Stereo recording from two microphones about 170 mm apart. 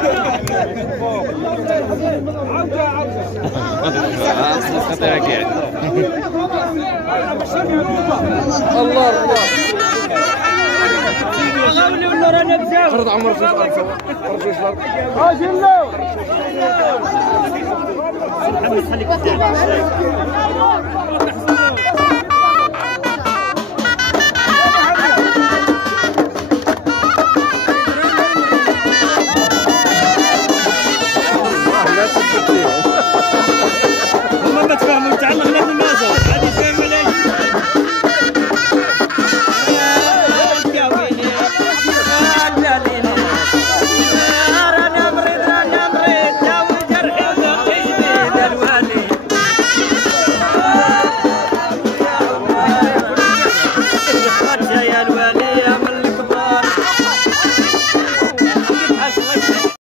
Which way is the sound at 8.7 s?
20° right (ahead or behind).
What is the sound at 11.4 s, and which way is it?
Speech, 90° right.